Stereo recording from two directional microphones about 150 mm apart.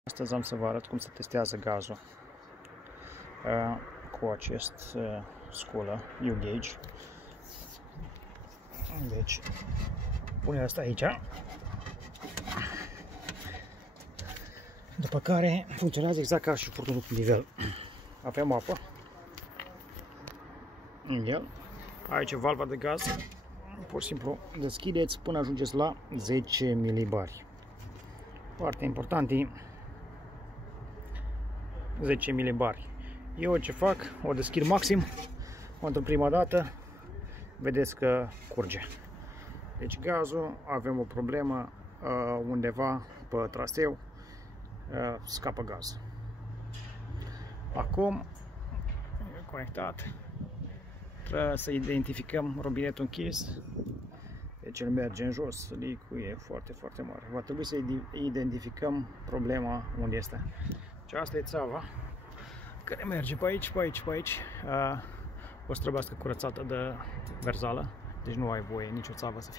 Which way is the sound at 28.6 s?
15° right (ahead or behind).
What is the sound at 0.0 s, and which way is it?
Speech, 15° right (ahead or behind).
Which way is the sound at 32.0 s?
10° right (ahead or behind).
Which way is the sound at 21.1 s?
35° right (ahead or behind).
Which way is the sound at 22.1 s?
Centre (ahead or behind).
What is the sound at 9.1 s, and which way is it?
Speech, 20° right (ahead or behind).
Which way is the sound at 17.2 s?
50° right (ahead or behind).